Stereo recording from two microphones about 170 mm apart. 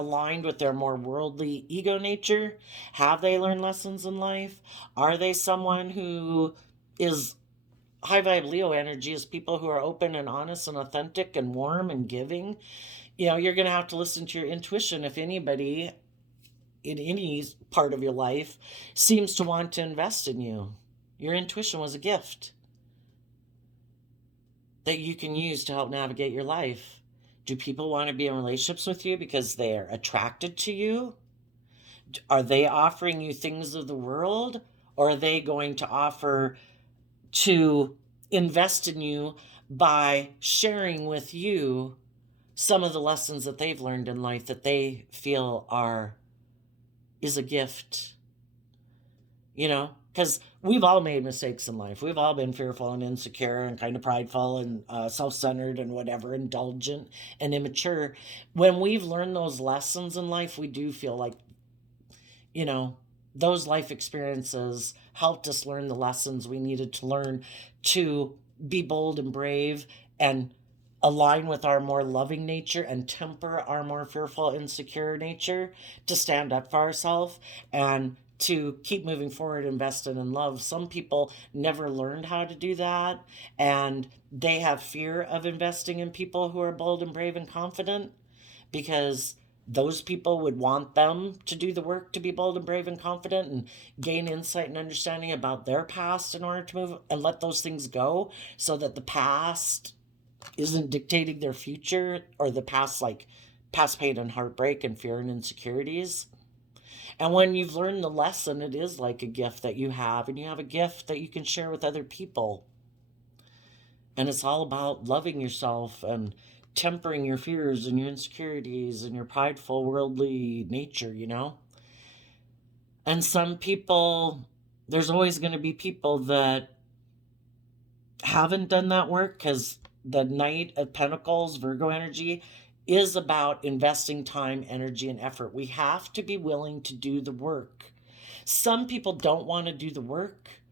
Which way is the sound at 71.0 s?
45° right (ahead or behind).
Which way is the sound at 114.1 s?
45° right (ahead or behind).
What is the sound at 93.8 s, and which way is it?
Speech, 45° right (ahead or behind).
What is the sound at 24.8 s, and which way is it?
Speech, 40° right (ahead or behind).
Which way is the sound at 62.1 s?
45° right (ahead or behind).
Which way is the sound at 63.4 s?
45° right (ahead or behind).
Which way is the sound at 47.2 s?
45° right (ahead or behind).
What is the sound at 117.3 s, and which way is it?
Speech, 40° right (ahead or behind).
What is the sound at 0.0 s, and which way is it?
Speech, 40° right (ahead or behind).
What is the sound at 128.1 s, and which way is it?
Speech, 40° right (ahead or behind).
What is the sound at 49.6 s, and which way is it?
Speech, 40° right (ahead or behind).